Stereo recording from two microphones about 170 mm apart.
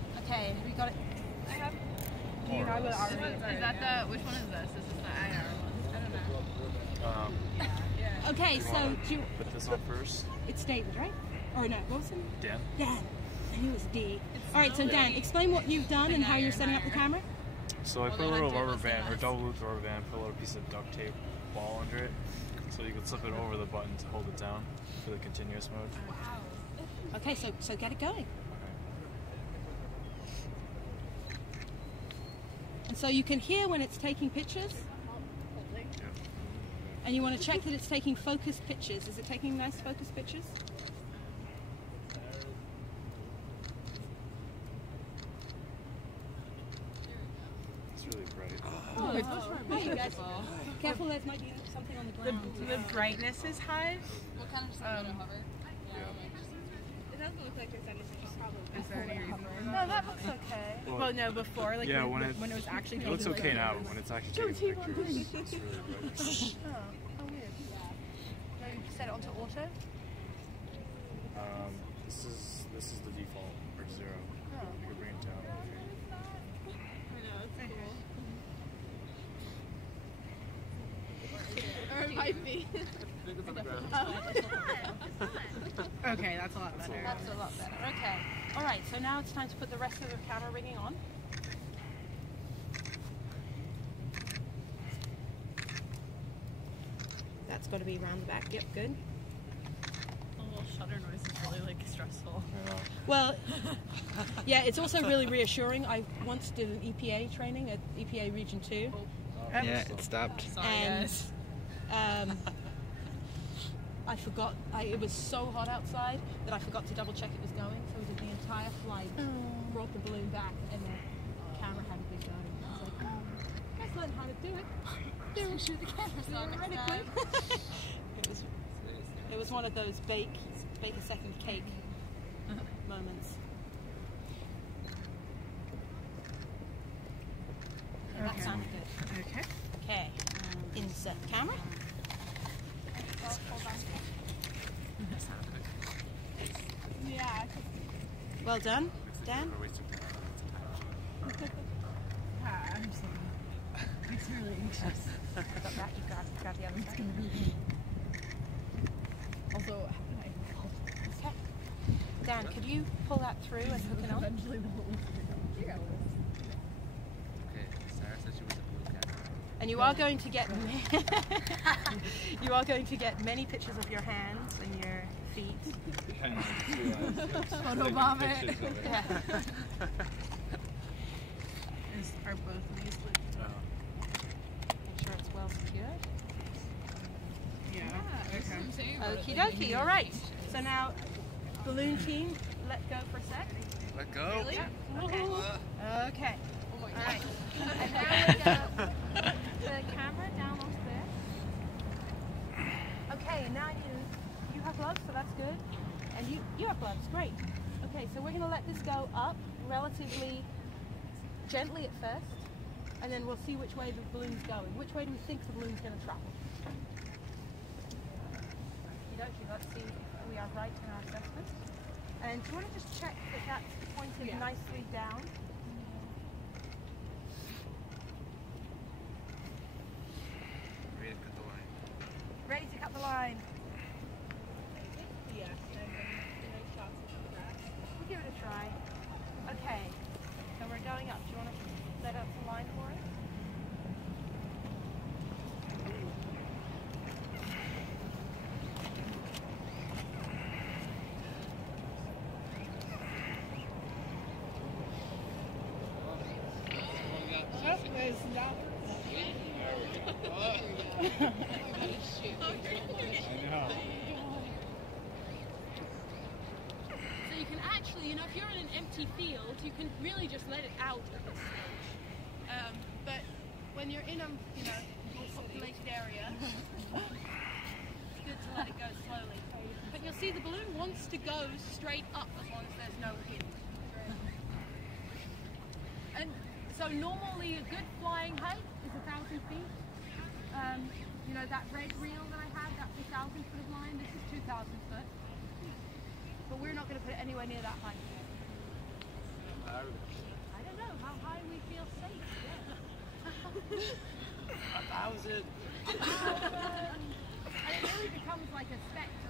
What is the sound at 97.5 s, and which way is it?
Speech, 50° left (ahead or behind).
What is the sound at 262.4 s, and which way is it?
Vehicle, 30° right (ahead or behind).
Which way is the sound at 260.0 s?
45° right (ahead or behind).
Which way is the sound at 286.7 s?
5° left (ahead or behind).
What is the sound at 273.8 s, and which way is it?
Speech, 5° left (ahead or behind).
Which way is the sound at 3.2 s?
5° left (ahead or behind).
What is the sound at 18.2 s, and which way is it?
Speech, 30° right (ahead or behind).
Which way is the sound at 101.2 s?
15° right (ahead or behind).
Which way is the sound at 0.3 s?
25° left (ahead or behind).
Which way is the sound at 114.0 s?
40° left (ahead or behind).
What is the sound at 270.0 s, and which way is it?
Speech, 25° right (ahead or behind).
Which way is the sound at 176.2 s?
35° right (ahead or behind).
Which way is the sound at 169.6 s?
25° left (ahead or behind).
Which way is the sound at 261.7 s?
45° right (ahead or behind).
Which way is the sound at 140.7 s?
40° left (ahead or behind).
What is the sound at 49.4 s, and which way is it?
Speech, 35° left (ahead or behind).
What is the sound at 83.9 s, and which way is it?
Speech, 35° left (ahead or behind).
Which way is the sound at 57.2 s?
45° left (ahead or behind).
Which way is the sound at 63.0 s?
15° right (ahead or behind).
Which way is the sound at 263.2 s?
55° right (ahead or behind).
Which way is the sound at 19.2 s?
15° right (ahead or behind).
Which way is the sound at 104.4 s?
45° left (ahead or behind).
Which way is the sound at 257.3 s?
45° right (ahead or behind).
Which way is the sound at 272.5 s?
5° right (ahead or behind).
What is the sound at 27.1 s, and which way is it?
Speech, 35° left (ahead or behind).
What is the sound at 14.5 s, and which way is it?
A woman's voice, 40° left (ahead or behind).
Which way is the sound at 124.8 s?
30° left (ahead or behind).